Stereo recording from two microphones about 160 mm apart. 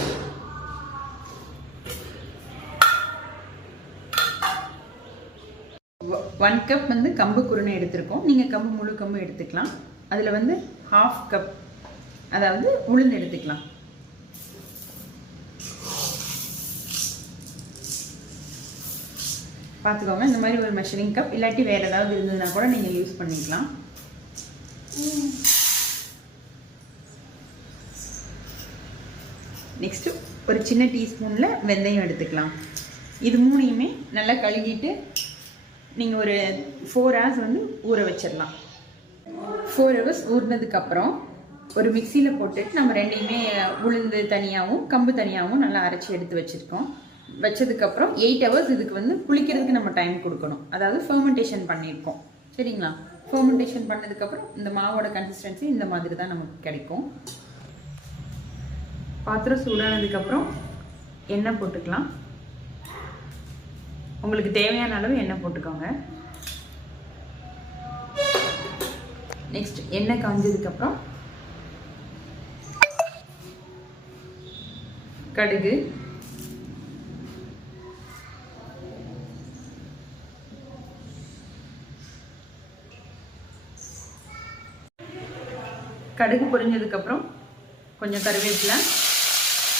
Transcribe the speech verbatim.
One cup வந்து கம்பு குருணை எடுத்திருக்கோம். நீங்கள் கம்பு முழு கம்பு எடுத்துக்கலாம். அதில் வந்து ஹாஃப் கப் அதாவது உளுந்து எடுத்துக்கலாம். பார்த்துக்கோங்க, இந்த மாதிரி ஒரு மெஷரிங் கப் இல்லாட்டி வேறு ஏதாவது இருந்ததுன்னா கூட நீங்கள் யூஸ் பண்ணிக்கலாம். நெக்ஸ்ட்டு ஒரு சின்ன டீஸ்பூனில் வெந்தயம் எடுத்துக்கலாம். இது மூணையுமே நல்லா கழுகிட்டு நீங்கள் ஒரு ஃபோர் ஹவர்ஸ் வந்து ஊற வச்சிடலாம். ஃபோர் ஹவர்ஸ் ஊறினதுக்கப்புறம் ஒரு மிக்சியில் போட்டுட்டு நம்ம ரெண்டையுமே உளுந்து தனியாகவும் கம்பு தனியாகவும் நல்லா அரைச்சி எடுத்து வச்சுருக்கோம். வச்சதுக்கப்புறம் எயிட் ஹவர்ஸ் இதுக்கு வந்து புளிக்கிறதுக்கு நம்ம டைம் கொடுக்கணும். அதாவது ஃபெர்மெண்டேஷன் பண்ணியிருக்கோம். சரிங்களா? ஃபெர்மெண்டேஷன் பண்ணதுக்கப்புறம் இந்த மாவோட கன்சிஸ்டன்சி இந்த மாதிரி தான் நமக்கு கிடைக்கும். பாத்திரம் சூடானதுக்கப்புறம் எண்ணெய் போட்டுக்கலாம். உங்களுக்கு தேவையான அளவு எண்ணெய் போட்டுக்கோங்க. நெக்ஸ்ட் எண்ணெய் காஞ்சதுக்கப்புறம் கடுகு, கடுகு பொரிஞ்சதுக்கப்புறம் கொஞ்சம் கருவேப்பிலை,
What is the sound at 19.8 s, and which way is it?
Speech, 60° right (ahead or behind).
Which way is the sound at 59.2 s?
Centre (ahead or behind).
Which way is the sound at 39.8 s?
65° right (ahead or behind).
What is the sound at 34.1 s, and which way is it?
A woman's voice, 45° right (ahead or behind).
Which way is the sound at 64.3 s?
Centre (ahead or behind).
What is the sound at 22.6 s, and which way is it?
A woman's voice, 55° right (ahead or behind).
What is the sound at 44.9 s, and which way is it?
A woman's voice, 70° right (ahead or behind).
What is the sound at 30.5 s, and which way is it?
A woman's voice, 55° right (ahead or behind).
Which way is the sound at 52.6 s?
70° right (ahead or behind).